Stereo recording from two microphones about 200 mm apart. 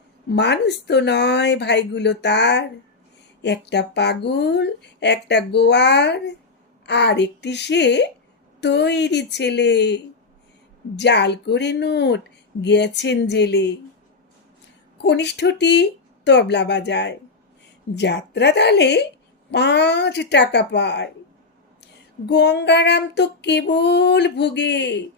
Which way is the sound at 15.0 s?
60° left (ahead or behind).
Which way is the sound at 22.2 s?
60° left (ahead or behind).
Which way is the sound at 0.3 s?
60° left (ahead or behind).